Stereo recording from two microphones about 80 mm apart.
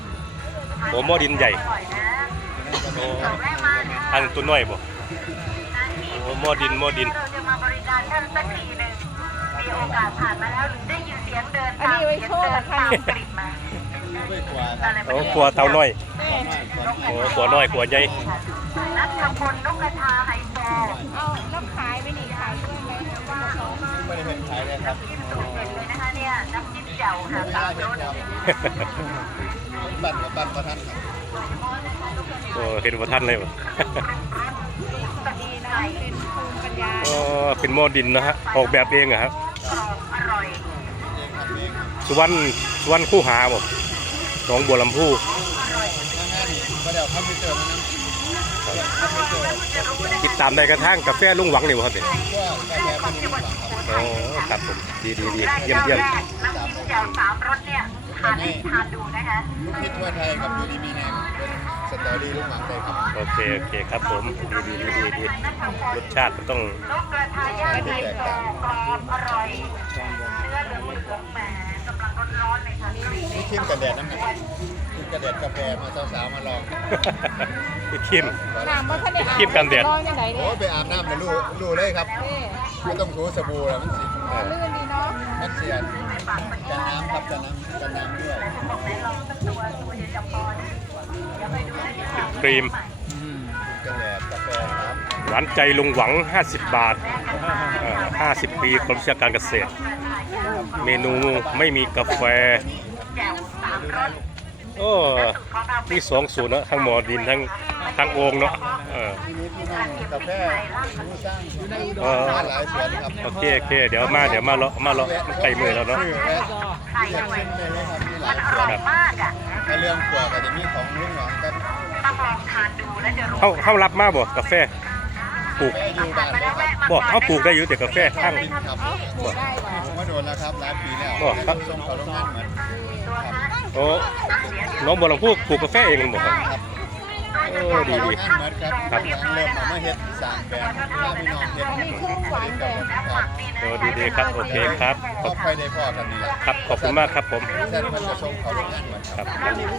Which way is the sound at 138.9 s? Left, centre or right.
Left.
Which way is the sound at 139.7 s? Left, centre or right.
Left.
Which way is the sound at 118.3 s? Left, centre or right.
Centre.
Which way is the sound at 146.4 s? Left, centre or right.
Centre.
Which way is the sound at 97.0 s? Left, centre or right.
Centre.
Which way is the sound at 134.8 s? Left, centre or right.
Left.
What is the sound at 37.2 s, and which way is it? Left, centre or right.
Speech, left.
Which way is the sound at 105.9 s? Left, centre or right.
Left.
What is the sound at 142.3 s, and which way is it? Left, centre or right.
Speech, left.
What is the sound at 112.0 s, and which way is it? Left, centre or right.
Speech, left.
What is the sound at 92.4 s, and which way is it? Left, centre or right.
Speech, centre.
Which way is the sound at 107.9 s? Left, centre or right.
Centre.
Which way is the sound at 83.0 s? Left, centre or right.
Left.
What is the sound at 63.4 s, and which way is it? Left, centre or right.
Speech, centre.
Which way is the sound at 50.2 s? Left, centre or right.
Left.